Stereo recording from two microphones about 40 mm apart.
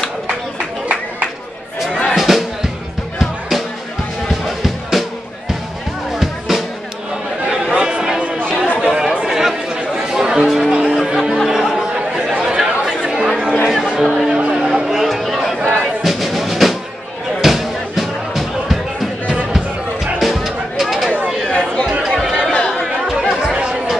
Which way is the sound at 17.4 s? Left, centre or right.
Centre.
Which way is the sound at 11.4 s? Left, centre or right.
Centre.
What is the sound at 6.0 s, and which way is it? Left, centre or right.
Music, centre.